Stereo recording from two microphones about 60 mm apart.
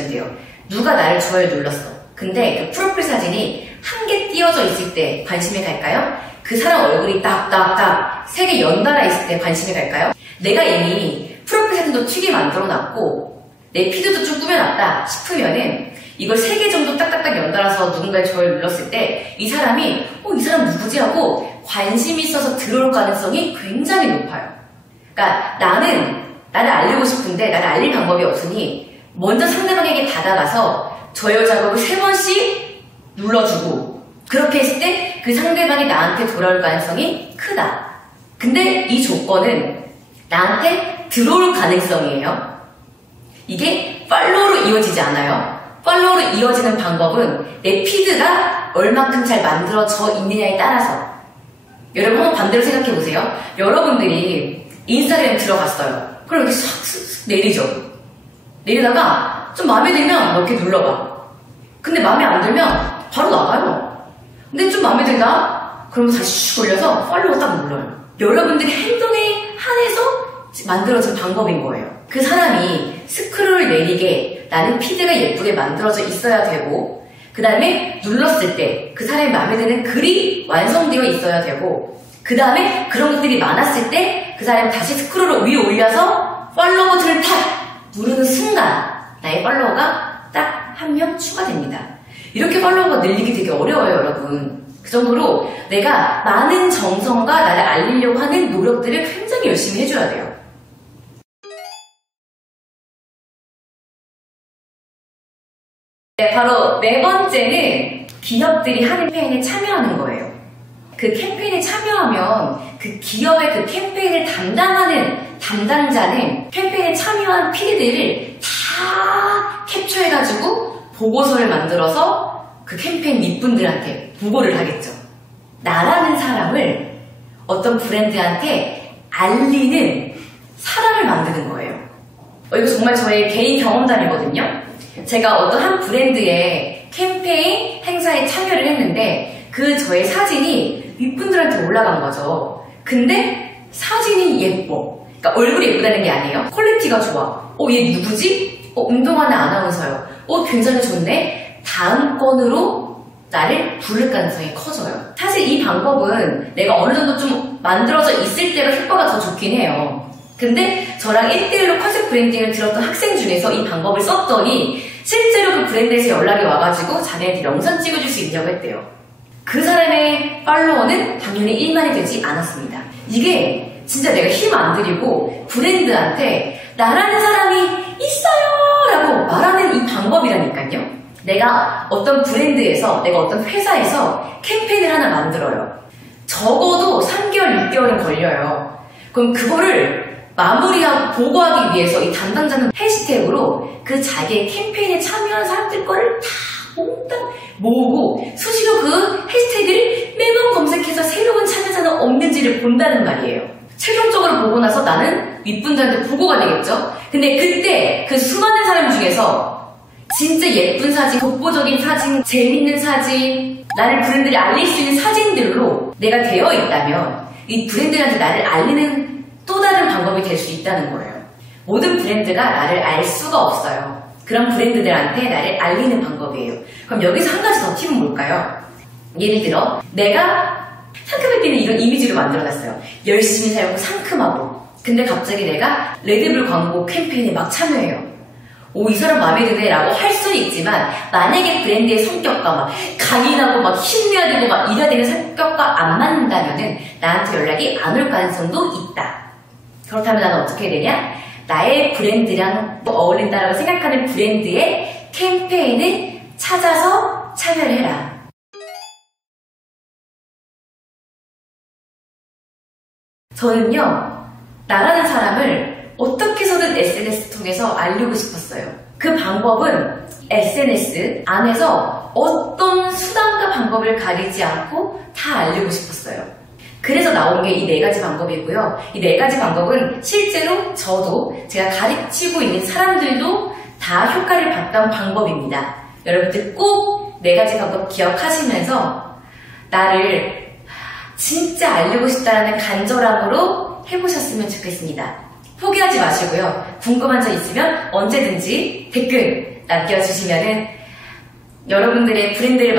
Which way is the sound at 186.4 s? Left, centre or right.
Centre.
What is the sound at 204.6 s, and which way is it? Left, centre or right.
A woman's voice, centre.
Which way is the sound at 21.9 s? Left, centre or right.
Centre.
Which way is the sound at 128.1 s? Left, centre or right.
Centre.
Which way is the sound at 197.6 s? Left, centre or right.
Centre.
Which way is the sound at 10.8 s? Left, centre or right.
Centre.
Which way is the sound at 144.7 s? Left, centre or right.
Right.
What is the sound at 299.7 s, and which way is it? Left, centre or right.
A woman's voice, centre.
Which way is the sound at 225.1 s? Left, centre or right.
Centre.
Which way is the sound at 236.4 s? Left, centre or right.
Centre.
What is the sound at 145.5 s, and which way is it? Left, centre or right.
A woman's voice, centre.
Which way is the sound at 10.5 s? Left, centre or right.
Right.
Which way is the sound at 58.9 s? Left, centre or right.
Centre.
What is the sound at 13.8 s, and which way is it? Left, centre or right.
A woman's voice, centre.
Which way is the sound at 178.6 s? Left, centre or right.
Centre.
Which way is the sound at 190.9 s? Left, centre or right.
Centre.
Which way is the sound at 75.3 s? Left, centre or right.
Centre.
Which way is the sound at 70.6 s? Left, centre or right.
Centre.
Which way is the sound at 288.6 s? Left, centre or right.
Centre.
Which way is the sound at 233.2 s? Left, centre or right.
Centre.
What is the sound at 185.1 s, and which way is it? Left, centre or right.
A woman's voice, centre.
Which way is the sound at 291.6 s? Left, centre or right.
Centre.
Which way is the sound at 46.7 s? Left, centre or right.
Centre.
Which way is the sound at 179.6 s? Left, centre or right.
Centre.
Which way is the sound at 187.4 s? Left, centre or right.
Centre.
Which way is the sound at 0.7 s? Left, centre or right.
Centre.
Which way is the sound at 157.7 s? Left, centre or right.
Centre.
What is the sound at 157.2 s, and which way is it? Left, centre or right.
A woman's voice, centre.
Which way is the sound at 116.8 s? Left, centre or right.
Centre.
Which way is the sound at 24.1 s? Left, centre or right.
Right.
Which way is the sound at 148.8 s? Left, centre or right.
Centre.